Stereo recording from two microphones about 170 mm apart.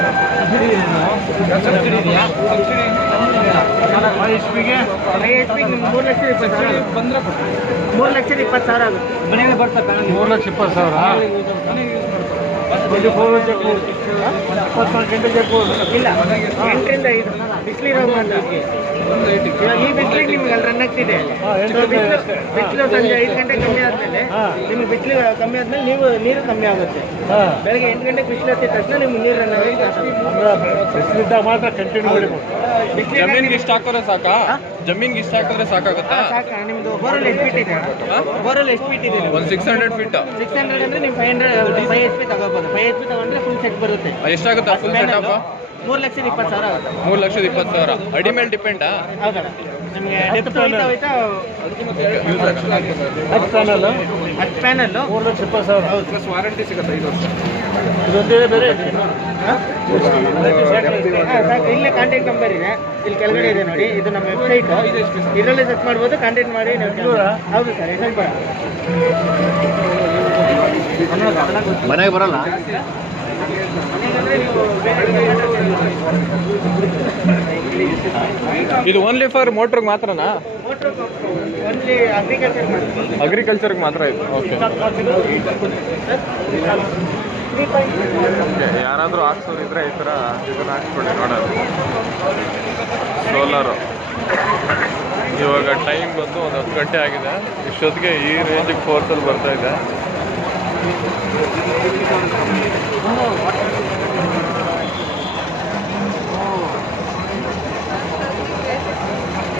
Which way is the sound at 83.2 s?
20° left (ahead or behind).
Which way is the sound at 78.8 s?
45° left (ahead or behind).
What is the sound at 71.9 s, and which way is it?
A man's voice, 5° right (ahead or behind).